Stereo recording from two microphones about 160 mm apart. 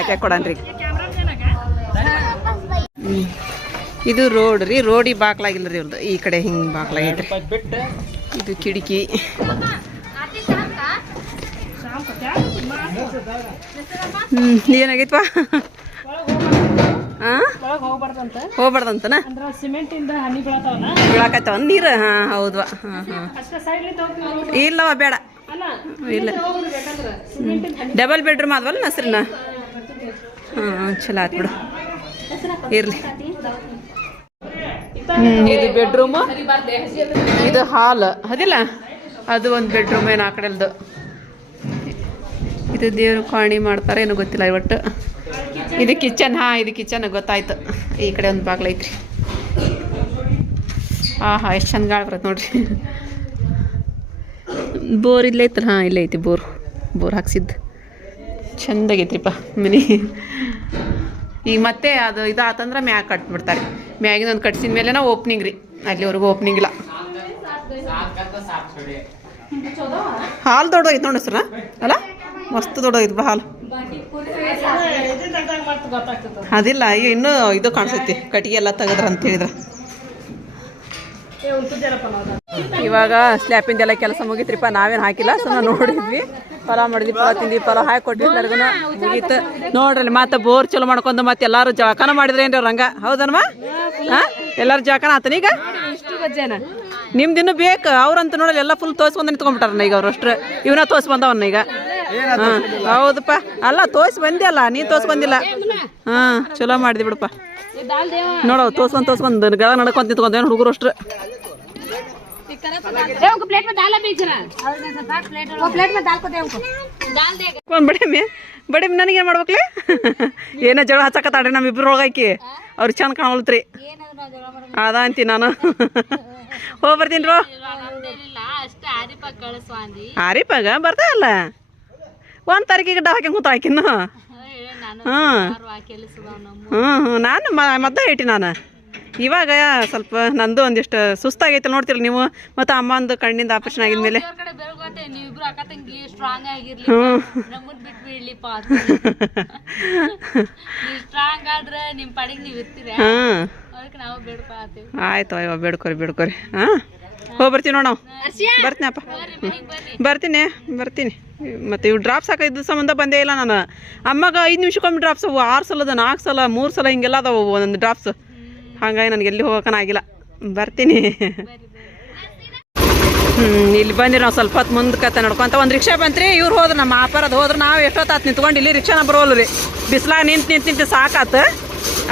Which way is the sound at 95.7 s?
90° left.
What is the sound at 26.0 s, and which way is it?
Speech, 5° right (ahead or behind).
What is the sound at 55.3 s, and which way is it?
A woman's voice, 15° right (ahead or behind).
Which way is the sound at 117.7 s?
5° right (ahead or behind).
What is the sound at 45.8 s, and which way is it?
A woman's voice, 10° right (ahead or behind).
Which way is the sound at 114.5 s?
10° left (ahead or behind).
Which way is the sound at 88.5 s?
90° right.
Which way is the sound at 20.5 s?
45° left (ahead or behind).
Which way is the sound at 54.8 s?
40° right (ahead or behind).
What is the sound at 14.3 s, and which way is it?
Speech, 20° right (ahead or behind).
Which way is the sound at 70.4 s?
20° right (ahead or behind).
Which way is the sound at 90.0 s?
10° right (ahead or behind).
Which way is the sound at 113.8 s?
40° right (ahead or behind).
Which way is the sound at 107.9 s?
35° left (ahead or behind).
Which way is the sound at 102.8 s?
5° right (ahead or behind).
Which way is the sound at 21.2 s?
15° right (ahead or behind).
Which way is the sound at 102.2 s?
5° left (ahead or behind).